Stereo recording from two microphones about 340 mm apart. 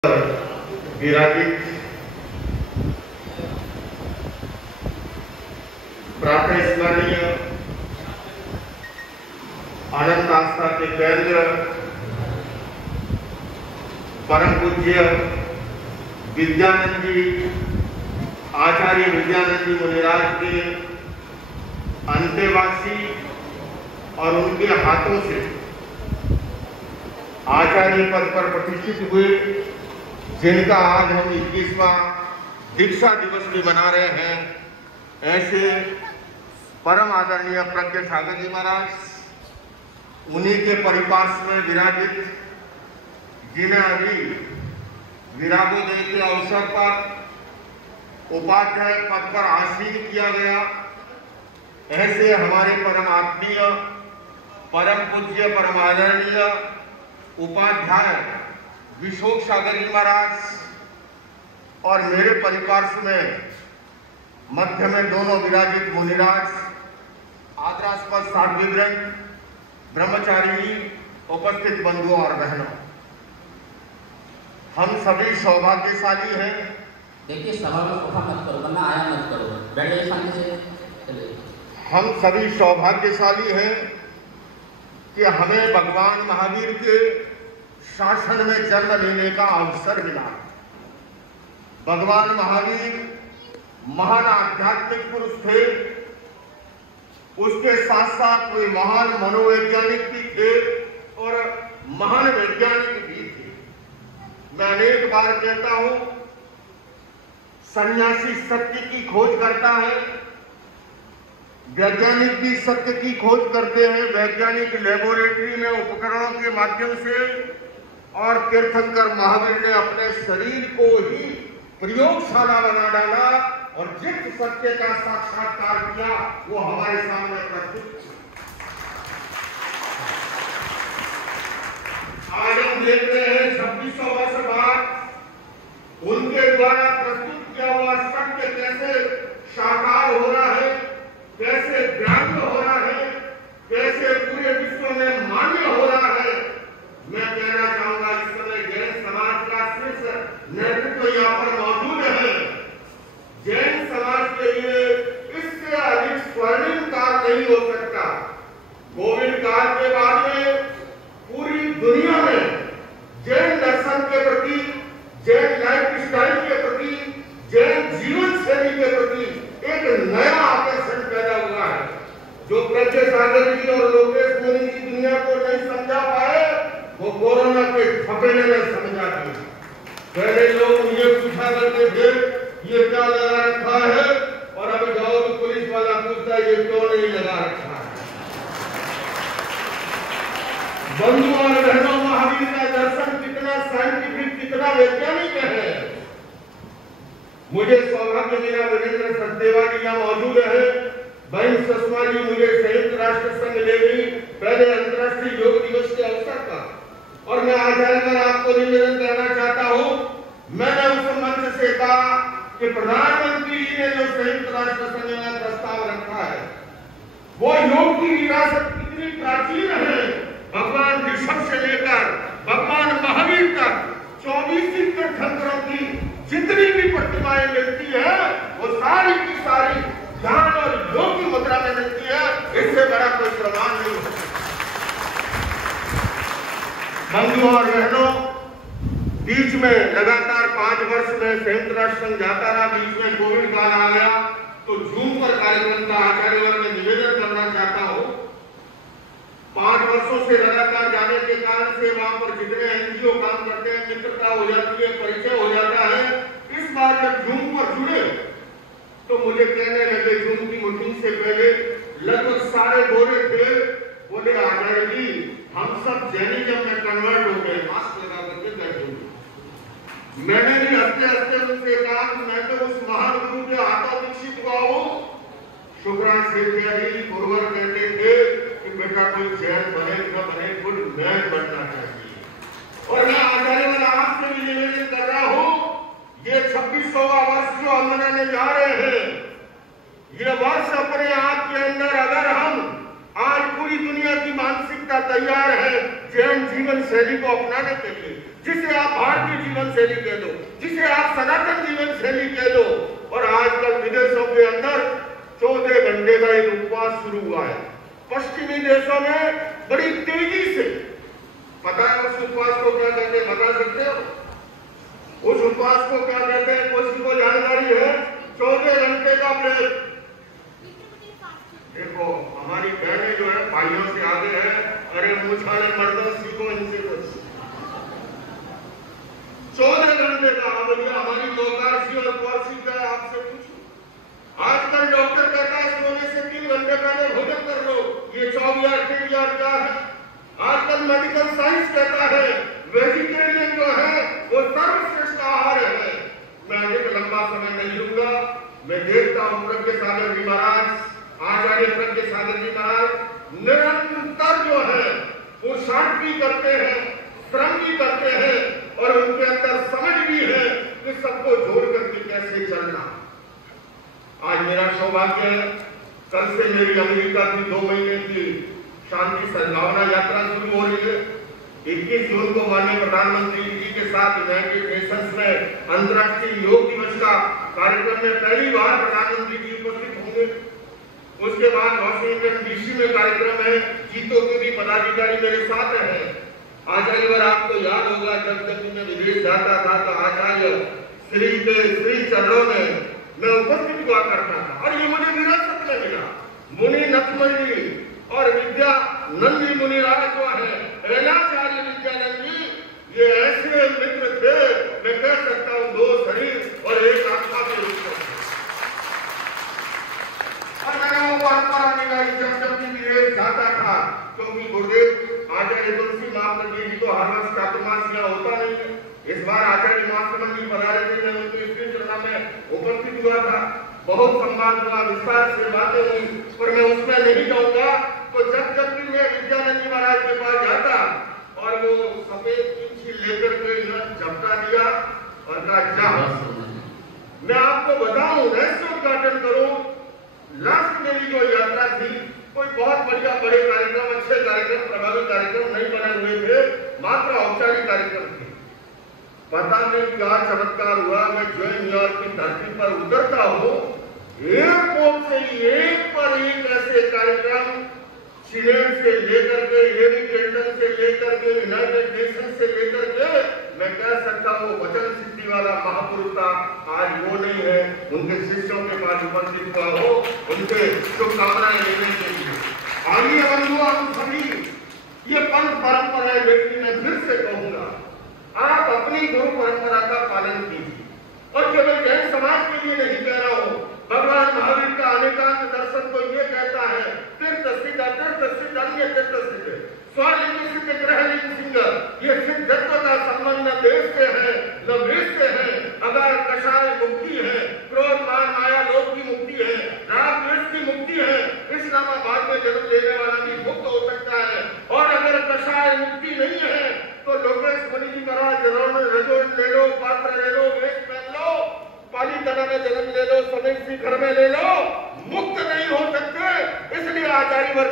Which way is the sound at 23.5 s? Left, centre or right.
Centre.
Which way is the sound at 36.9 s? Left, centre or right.
Centre.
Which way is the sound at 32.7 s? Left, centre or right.
Centre.